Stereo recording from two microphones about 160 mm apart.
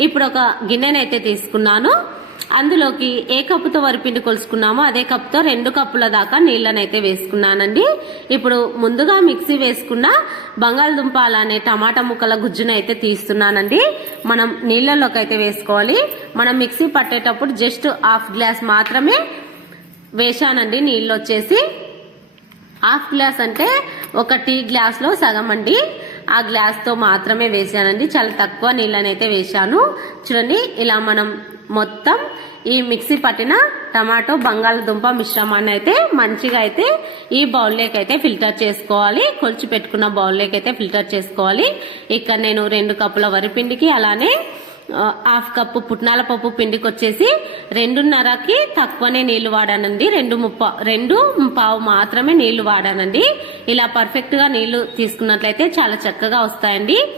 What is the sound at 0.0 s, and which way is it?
A woman's voice, 30° right (ahead or behind).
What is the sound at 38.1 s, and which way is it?
Speech, 35° right (ahead or behind).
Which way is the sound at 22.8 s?
25° right (ahead or behind).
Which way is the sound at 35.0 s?
30° right (ahead or behind).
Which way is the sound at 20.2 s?
25° right (ahead or behind).